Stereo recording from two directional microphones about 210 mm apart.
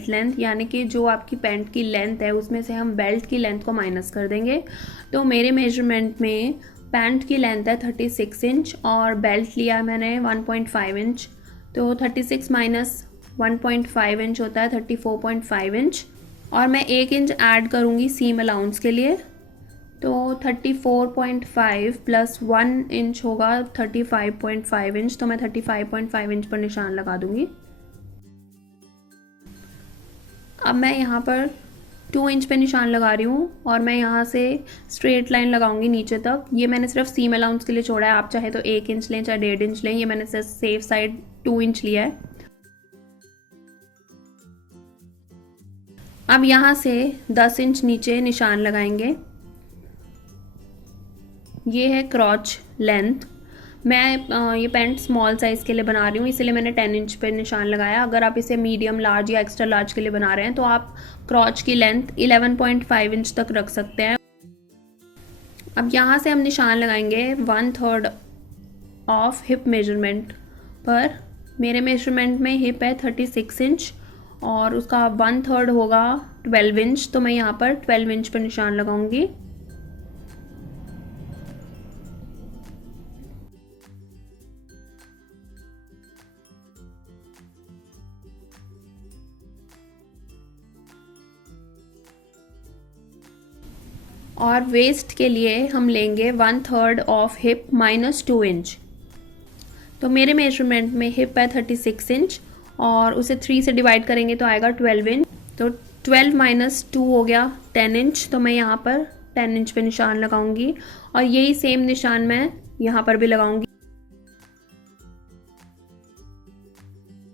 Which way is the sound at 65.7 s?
35° left (ahead or behind).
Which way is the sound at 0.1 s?
40° left (ahead or behind).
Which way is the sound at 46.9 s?
35° left (ahead or behind).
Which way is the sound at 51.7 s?
35° left (ahead or behind).